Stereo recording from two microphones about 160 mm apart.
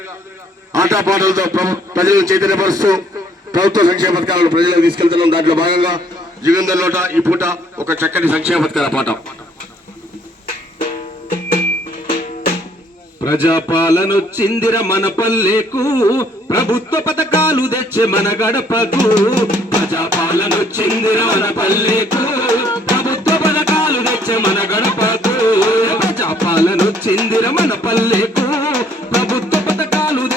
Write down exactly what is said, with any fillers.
ఆటపాటలతో ప్రజలను చైతన్యపరుస్తూ ప్రభుత్వ సంక్షేమ పథకాలను ప్రజలకు తీసుకెళ్తున్నాం. దాంట్లో భాగంగా యుగంధర్ ఈ పూట ఒక చక్కటి సంక్షేమ పథకాల పాఠం. ప్రజాపాలనొచ్చిందిర మన పల్లెకు, ప్రభుత్వ పథకాలు తెచ్చే మన గడపకు. ప్రజాపాలనొచ్చిందిర మన పల్లెకు, ప్రభుత్వ పథకాలు తెచ్చే మన గడపకు. ప్రజాపాలనొచ్చిందిర మన పల్లెకు, ప్రభుత్వ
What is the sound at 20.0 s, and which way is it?
Music, 20° left (ahead or behind).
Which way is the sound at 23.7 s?
25° left (ahead or behind).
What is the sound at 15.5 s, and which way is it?
Speech, 20° left (ahead or behind).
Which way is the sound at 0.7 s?
20° right (ahead or behind).